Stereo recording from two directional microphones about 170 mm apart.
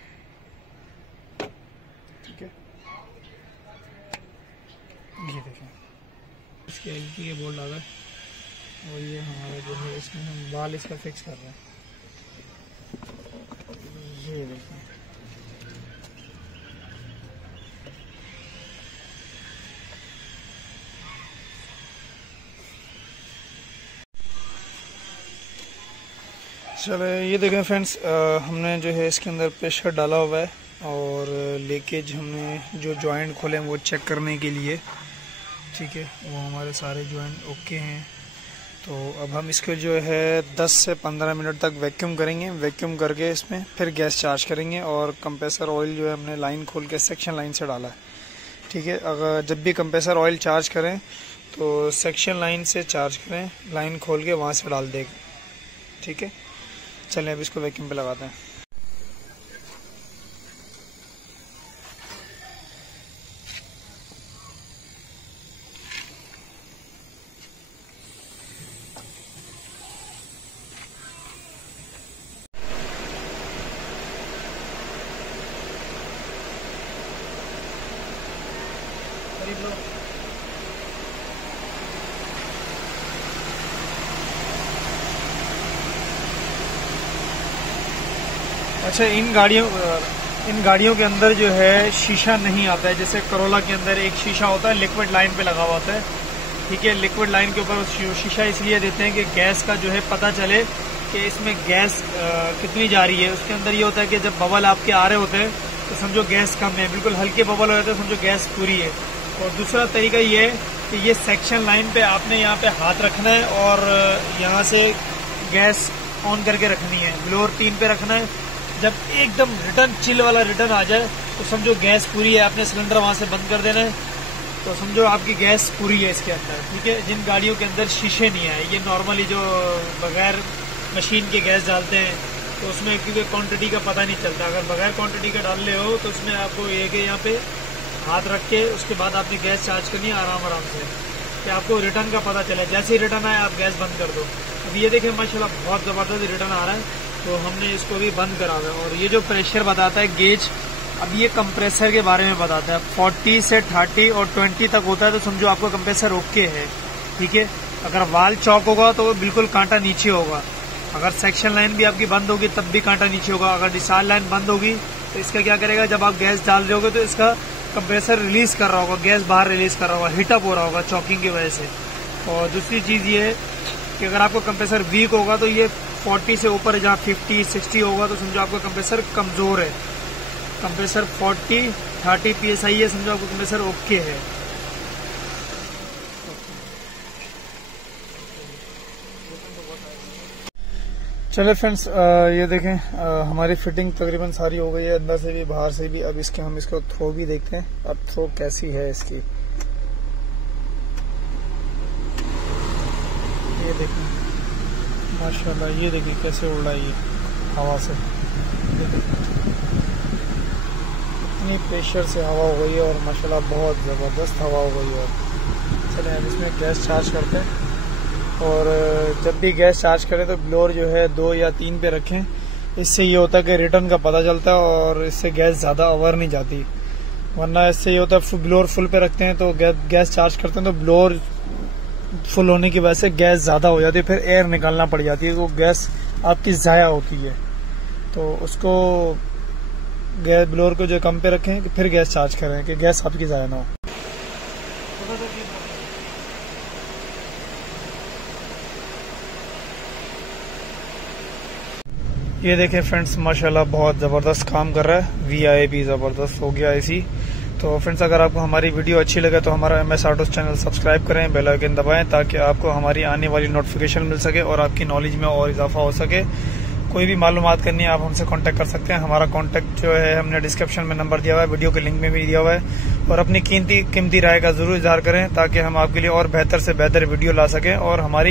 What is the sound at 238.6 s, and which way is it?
Speech, 30° right (ahead or behind).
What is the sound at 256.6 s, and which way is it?
Speech, 10° left (ahead or behind).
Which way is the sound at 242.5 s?
25° right (ahead or behind).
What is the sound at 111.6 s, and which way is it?
Speech, 25° left (ahead or behind).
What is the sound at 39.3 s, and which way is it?
Speech, 5° left (ahead or behind).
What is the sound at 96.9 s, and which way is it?
Speech, centre (ahead or behind).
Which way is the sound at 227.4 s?
35° right (ahead or behind).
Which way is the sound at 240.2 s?
35° right (ahead or behind).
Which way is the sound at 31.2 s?
Centre (ahead or behind).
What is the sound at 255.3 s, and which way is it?
Speech, 5° right (ahead or behind).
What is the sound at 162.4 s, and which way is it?
Speech, 20° left (ahead or behind).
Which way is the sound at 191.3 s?
20° right (ahead or behind).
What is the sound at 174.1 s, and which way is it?
Speech, 10° left (ahead or behind).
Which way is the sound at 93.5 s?
5° left (ahead or behind).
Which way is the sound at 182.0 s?
15° left (ahead or behind).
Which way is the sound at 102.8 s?
5° left (ahead or behind).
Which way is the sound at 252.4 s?
15° left (ahead or behind).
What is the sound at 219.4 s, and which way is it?
Speech, 20° right (ahead or behind).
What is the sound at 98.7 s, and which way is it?
Speech, 5° left (ahead or behind).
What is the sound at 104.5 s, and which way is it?
Speech, 10° left (ahead or behind).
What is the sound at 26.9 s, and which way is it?
Speech, centre (ahead or behind).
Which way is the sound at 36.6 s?
10° left (ahead or behind).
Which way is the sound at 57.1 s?
5° right (ahead or behind).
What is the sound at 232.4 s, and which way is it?
Speech, 40° right (ahead or behind).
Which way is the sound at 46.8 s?
10° left (ahead or behind).